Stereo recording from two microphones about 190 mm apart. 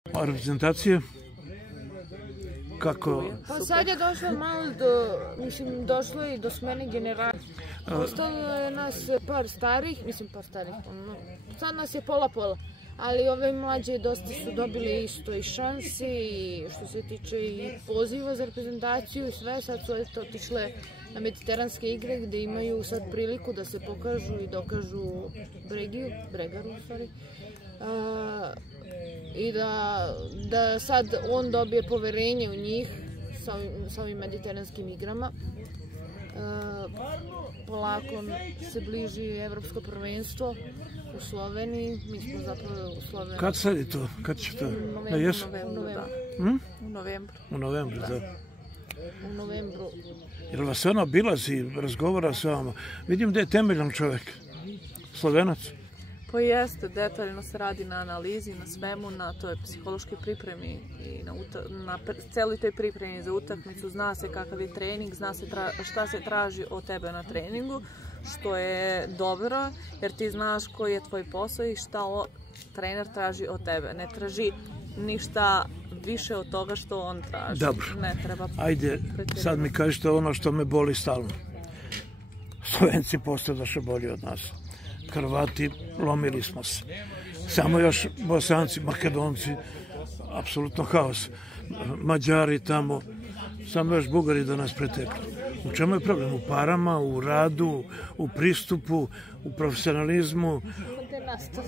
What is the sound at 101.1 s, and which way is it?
Chatter, 15° right (ahead or behind).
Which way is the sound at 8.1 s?
25° right (ahead or behind).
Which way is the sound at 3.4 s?
25° right (ahead or behind).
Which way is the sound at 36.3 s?
25° right (ahead or behind).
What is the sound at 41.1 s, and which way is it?
Speech, 25° right (ahead or behind).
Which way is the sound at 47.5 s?
Centre (ahead or behind).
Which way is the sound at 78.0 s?
15° left (ahead or behind).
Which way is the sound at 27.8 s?
25° right (ahead or behind).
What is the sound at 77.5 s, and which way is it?
Speech, centre (ahead or behind).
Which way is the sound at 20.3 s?
15° right (ahead or behind).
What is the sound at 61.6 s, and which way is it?
Speech, 15° left (ahead or behind).